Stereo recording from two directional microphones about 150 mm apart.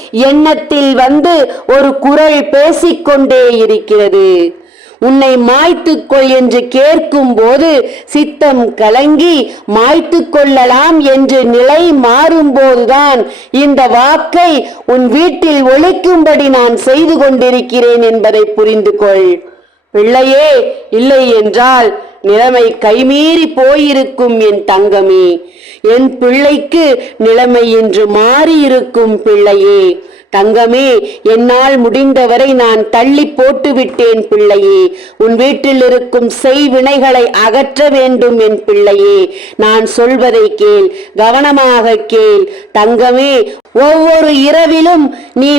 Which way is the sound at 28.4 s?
40° right (ahead or behind).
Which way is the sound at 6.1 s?
35° right (ahead or behind).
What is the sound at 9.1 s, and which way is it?
Speech, 25° right (ahead or behind).